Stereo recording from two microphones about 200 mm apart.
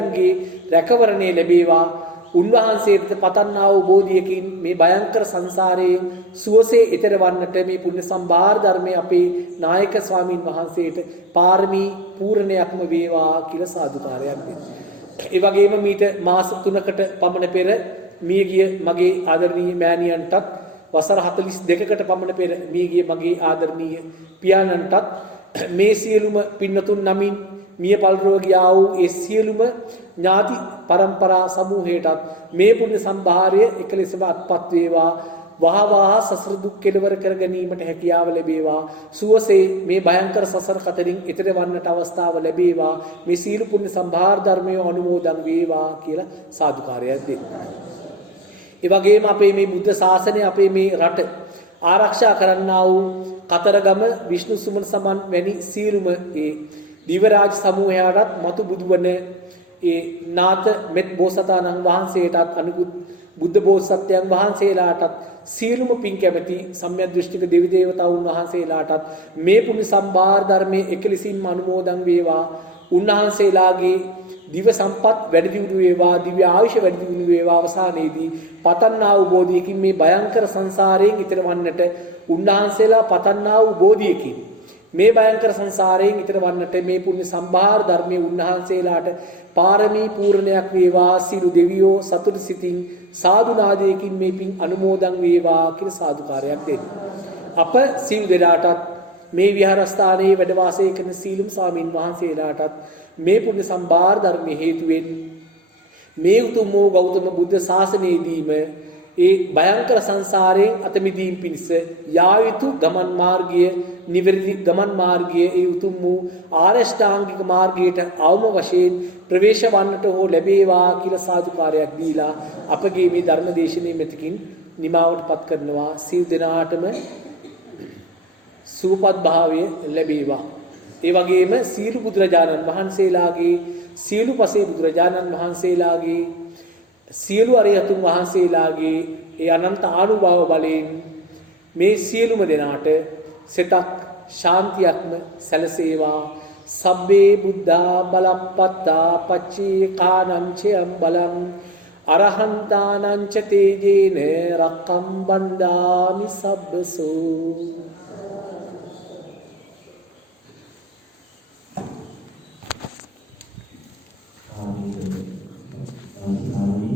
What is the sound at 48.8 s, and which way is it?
A man's voice, 40° right (ahead or behind).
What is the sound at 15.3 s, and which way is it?
A man's voice, 40° right (ahead or behind).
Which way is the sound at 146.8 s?
40° right (ahead or behind).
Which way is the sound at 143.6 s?
40° right (ahead or behind).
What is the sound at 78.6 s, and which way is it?
A man's voice, 40° right (ahead or behind).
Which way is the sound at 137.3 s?
40° right (ahead or behind).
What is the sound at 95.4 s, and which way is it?
A man's voice, 40° right (ahead or behind).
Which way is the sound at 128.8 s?
40° right (ahead or behind).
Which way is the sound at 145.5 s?
45° right (ahead or behind).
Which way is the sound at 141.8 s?
40° right (ahead or behind).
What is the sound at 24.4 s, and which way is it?
A man's voice, 40° right (ahead or behind).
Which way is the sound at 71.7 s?
40° right (ahead or behind).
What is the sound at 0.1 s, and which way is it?
A man's voice, 40° right (ahead or behind).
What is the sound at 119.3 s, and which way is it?
A man's voice, 40° right (ahead or behind).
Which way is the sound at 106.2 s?
40° right (ahead or behind).